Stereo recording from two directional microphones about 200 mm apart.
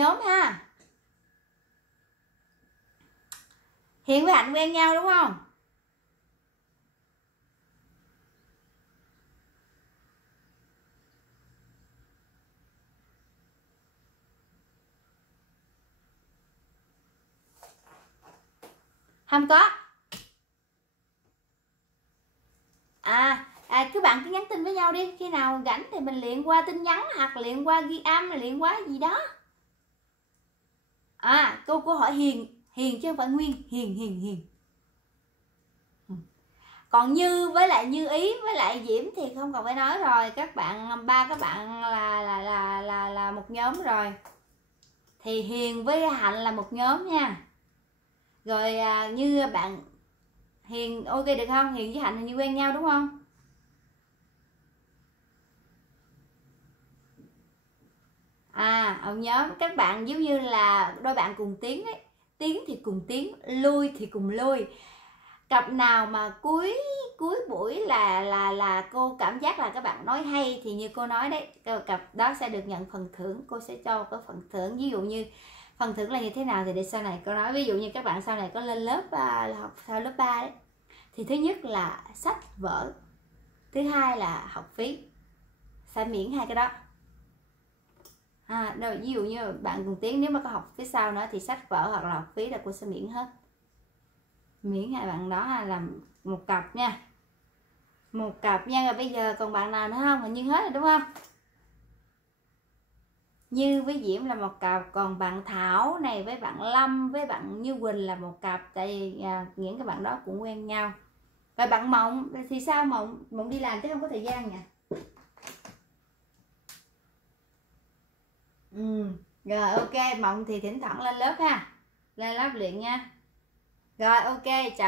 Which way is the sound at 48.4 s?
25° right (ahead or behind).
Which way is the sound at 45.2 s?
25° right (ahead or behind).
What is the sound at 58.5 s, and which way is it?
A woman's voice, 25° right (ahead or behind).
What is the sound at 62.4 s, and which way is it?
Speech, 25° right (ahead or behind).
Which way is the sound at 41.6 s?
25° right (ahead or behind).